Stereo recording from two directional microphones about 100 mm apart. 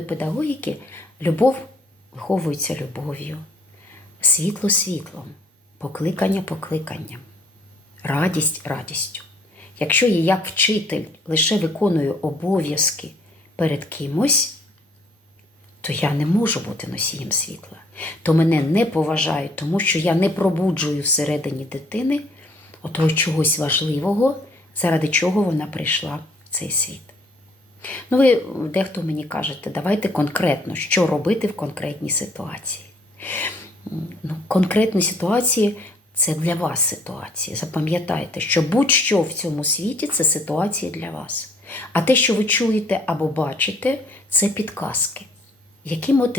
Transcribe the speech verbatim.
педагогіки любов виховується любов'ю, світло світлом, покликання покликанням, радість радістю. Якщо я як вчитель лише виконую обов'язки перед кимось, то я не можу бути носієм світла. То мене не поважають, тому що я не пробуджую всередині дитини отого чогось важливого, заради чого вона прийшла в цей світ. Ну, ви дехто мені кажете, давайте конкретно, що робити в конкретній ситуації. Ну, конкретні ситуації – це для вас ситуації. Запам'ятайте, що будь-що в цьому світі – це ситуації для вас. А те, що ви чуєте або бачите – це підказки, які ми отримуємо.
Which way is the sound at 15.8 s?
15° left (ahead or behind).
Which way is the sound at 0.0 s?
15° left (ahead or behind).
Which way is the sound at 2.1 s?
5° left (ahead or behind).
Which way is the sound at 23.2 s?
20° left (ahead or behind).